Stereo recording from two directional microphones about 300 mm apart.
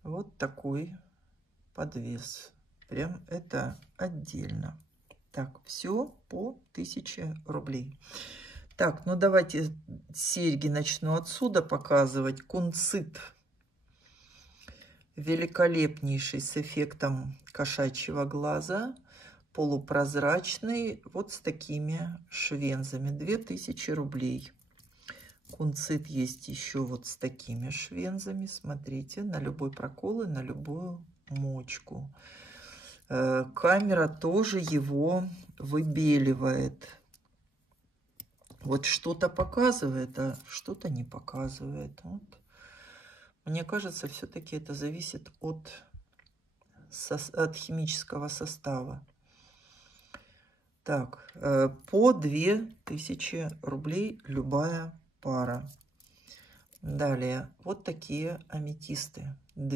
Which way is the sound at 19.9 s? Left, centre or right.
Centre.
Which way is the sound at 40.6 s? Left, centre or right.
Centre.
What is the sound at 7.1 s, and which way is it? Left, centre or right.
Speech, centre.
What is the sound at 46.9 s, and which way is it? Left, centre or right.
Speech, centre.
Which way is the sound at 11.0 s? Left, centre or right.
Centre.